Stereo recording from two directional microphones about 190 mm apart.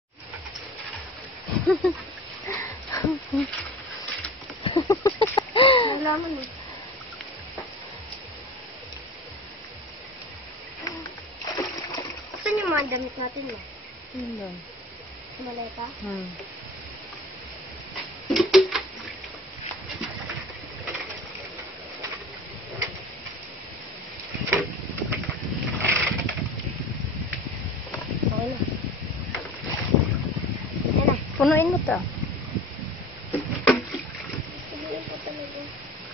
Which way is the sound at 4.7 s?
15° left (ahead or behind).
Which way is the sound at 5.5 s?
30° left (ahead or behind).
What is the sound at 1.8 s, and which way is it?
Speech, centre (ahead or behind).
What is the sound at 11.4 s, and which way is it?
Splash, 15° left (ahead or behind).